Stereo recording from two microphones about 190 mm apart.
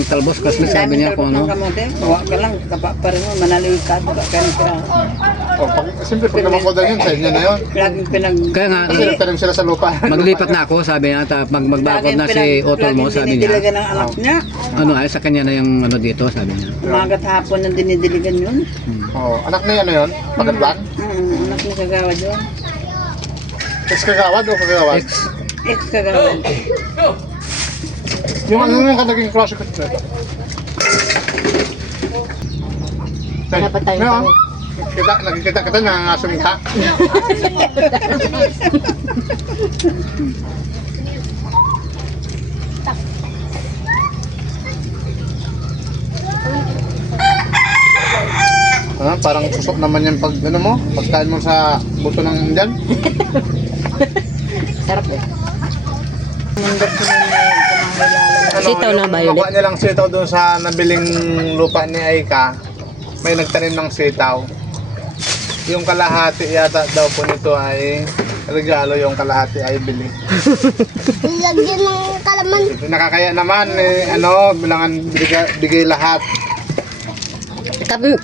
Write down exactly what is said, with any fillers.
Talbos kasi sabi niya kung ano. Bawa ka lang, kapaparin mo, manaliwid ka, baka ka ng pira. O, siyempre pag namakodan yun, sa inyo na yun. Laging pinag... Kaya nga, pinagtanim sila sa lupa. Maglipat na ako, sabi niya, mag magbakod na si Otol mo, sabi niya. Laging dinidilagan ng anak niya. Ano ay, sa kanya na yung ano dito, sabi niya. Umagat hapon ng dinidiligan yun. Oo, anak niya ano yun? Pagadlan? Oo, anak niya kagawad yun. Ex-kagawad o kagawad? Ex-kagawad. Yung ano yung naging klase ko ito? Dapat tayo tayo. Kita, nakikita kita na sumita. Ah, parang kusok naman yan pag ano mo, pagkain mo sa buto ng dyan. Sarap eh. Ano, sitaw na violet. Nakuha niya lang sitaw doon sa nabiling lupa ni Aika. May nagtanim ng sitaw. Yung kalahati yata daw po nito ay regalo, yung kalahati ay bili. Lagyan ng kalaman. Nakakaya naman eh, ano, bilangan bigay, bigay lahat.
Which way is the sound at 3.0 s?
45° left (ahead or behind).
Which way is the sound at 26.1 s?
60° left (ahead or behind).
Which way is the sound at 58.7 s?
25° right (ahead or behind).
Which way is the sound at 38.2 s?
40° left (ahead or behind).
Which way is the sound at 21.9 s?
50° left (ahead or behind).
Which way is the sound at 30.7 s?
60° left (ahead or behind).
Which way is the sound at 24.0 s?
20° right (ahead or behind).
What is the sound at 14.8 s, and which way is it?
A man's voice, 55° left (ahead or behind).